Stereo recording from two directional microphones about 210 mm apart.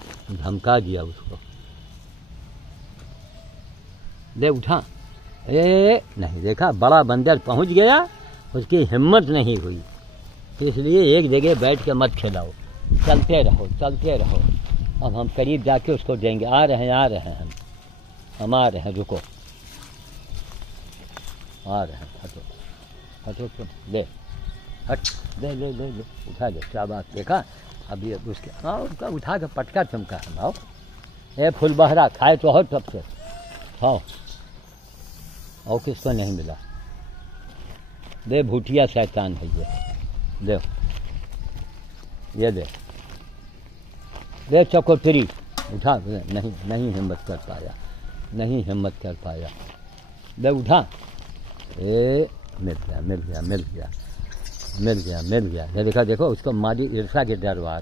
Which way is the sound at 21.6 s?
25° right (ahead or behind).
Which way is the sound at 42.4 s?
20° right (ahead or behind).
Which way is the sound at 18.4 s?
30° right (ahead or behind).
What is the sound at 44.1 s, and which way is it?
Speech, 25° right (ahead or behind).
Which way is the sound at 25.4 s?
25° right (ahead or behind).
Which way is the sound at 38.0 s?
30° right (ahead or behind).